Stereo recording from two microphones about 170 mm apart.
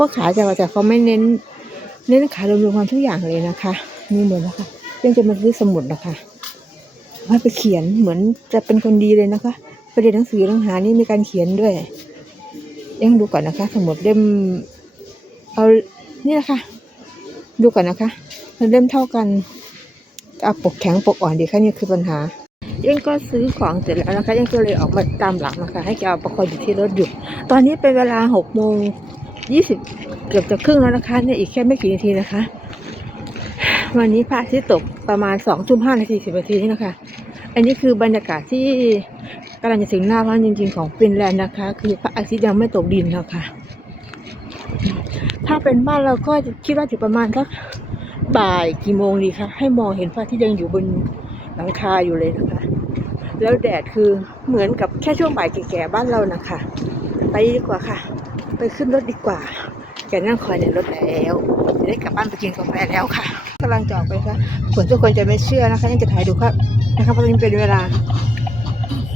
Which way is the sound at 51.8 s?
10° right (ahead or behind).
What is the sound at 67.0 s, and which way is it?
Speech, 5° right (ahead or behind).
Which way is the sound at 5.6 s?
5° right (ahead or behind).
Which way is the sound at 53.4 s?
10° right (ahead or behind).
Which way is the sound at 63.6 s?
20° right (ahead or behind).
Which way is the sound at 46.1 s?
5° right (ahead or behind).